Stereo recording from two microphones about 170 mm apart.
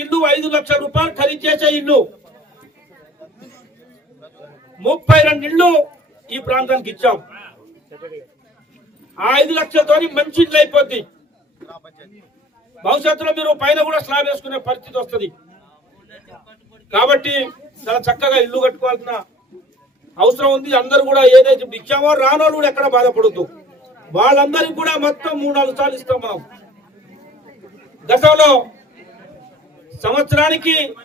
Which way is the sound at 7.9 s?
20° right (ahead or behind).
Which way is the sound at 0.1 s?
10° left (ahead or behind).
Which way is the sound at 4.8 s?
5° left (ahead or behind).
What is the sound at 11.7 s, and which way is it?
A man's voice, 10° left (ahead or behind).